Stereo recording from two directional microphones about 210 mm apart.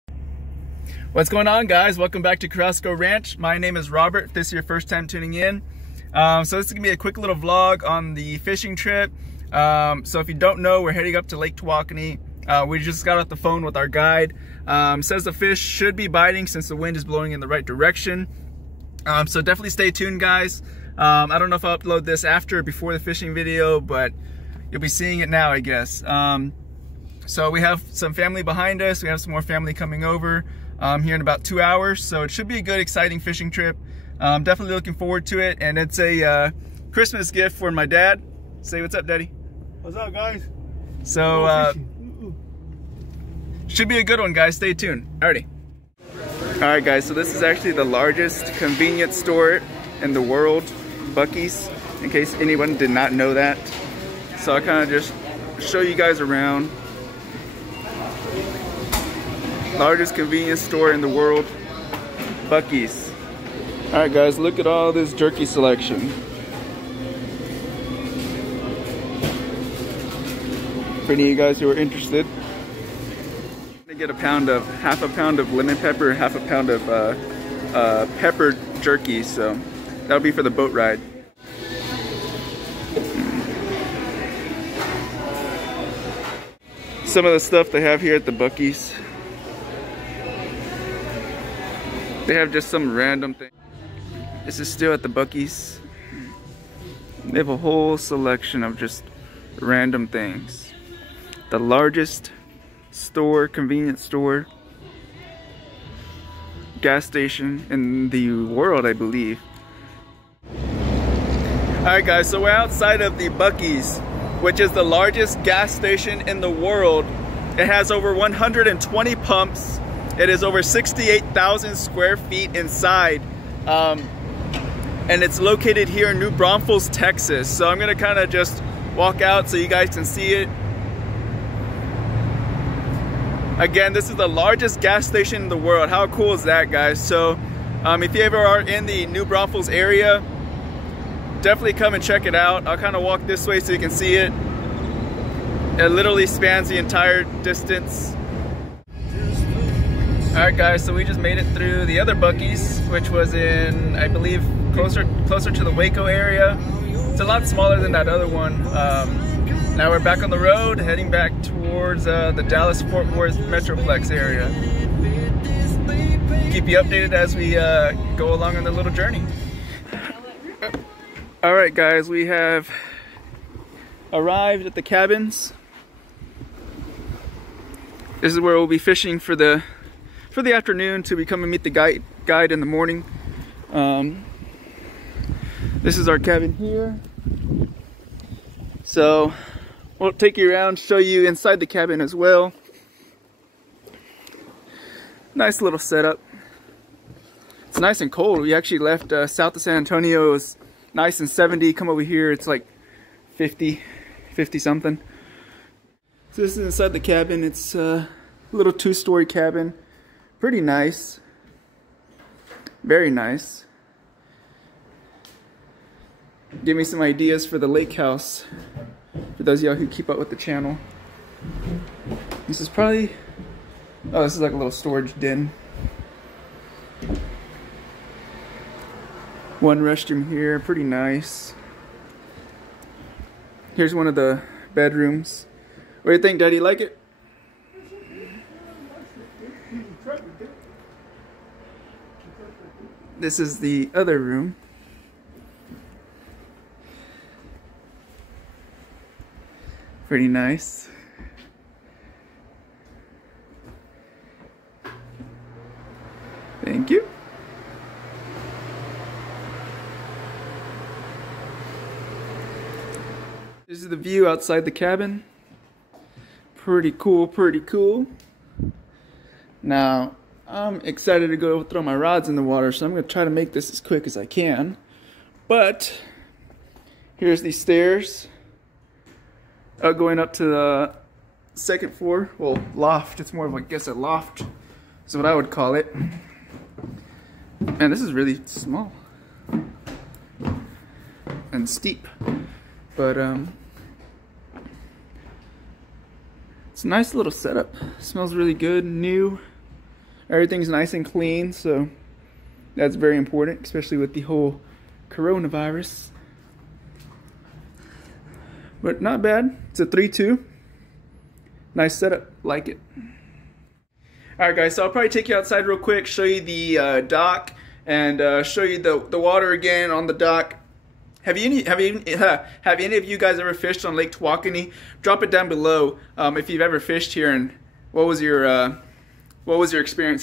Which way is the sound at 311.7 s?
15° right (ahead or behind).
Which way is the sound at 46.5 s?
Centre (ahead or behind).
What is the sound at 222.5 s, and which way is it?
Speech, 5° left (ahead or behind).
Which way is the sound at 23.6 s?
5° right (ahead or behind).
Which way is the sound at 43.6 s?
5° right (ahead or behind).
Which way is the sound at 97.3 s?
20° right (ahead or behind).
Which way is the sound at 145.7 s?
5° right (ahead or behind).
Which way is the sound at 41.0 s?
Centre (ahead or behind).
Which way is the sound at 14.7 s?
50° left (ahead or behind).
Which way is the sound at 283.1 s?
5° right (ahead or behind).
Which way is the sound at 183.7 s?
30° right (ahead or behind).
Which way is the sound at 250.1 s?
10° right (ahead or behind).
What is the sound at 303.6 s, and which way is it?
Speech, 15° right (ahead or behind).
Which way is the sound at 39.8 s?
15° left (ahead or behind).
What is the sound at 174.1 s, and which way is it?
Speech, 30° right (ahead or behind).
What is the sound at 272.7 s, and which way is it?
A man's voice, 30° right (ahead or behind).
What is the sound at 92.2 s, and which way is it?
Speech, 10° right (ahead or behind).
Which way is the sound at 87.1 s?
5° right (ahead or behind).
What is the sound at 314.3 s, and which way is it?
Speech, 5° left (ahead or behind).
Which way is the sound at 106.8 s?
5° right (ahead or behind).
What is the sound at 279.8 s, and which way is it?
Speech, 10° right (ahead or behind).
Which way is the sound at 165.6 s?
60° right (ahead or behind).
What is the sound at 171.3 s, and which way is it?
Speech, 15° right (ahead or behind).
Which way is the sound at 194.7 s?
20° right (ahead or behind).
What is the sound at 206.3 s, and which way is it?
Speech, 50° right (ahead or behind).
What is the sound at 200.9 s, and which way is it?
Speech, 20° right (ahead or behind).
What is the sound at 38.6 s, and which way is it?
Speech, 15° right (ahead or behind).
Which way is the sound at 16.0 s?
5° right (ahead or behind).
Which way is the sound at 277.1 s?
5° right (ahead or behind).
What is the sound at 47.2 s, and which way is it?
Speech, 5° right (ahead or behind).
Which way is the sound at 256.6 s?
5° right (ahead or behind).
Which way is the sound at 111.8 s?
5° right (ahead or behind).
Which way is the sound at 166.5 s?
Centre (ahead or behind).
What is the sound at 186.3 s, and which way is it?
Speech, 20° right (ahead or behind).